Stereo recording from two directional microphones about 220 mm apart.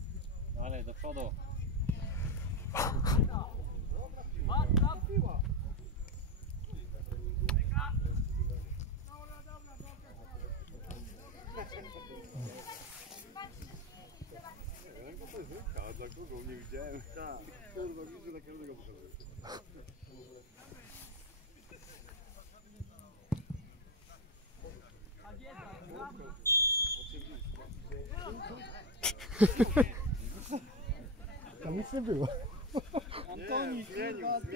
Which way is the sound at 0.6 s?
35° right (ahead or behind).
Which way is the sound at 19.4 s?
15° right (ahead or behind).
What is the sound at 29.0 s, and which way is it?
Speech, centre (ahead or behind).